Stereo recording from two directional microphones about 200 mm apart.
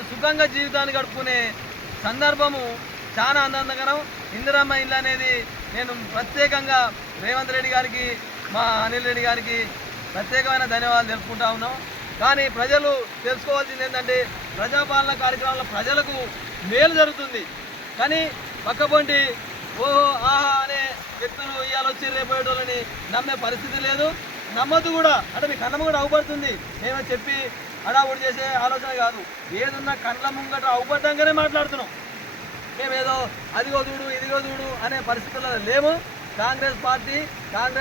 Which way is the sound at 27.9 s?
10° left (ahead or behind).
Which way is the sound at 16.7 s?
15° left (ahead or behind).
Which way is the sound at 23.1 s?
25° left (ahead or behind).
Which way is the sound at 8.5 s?
5° right (ahead or behind).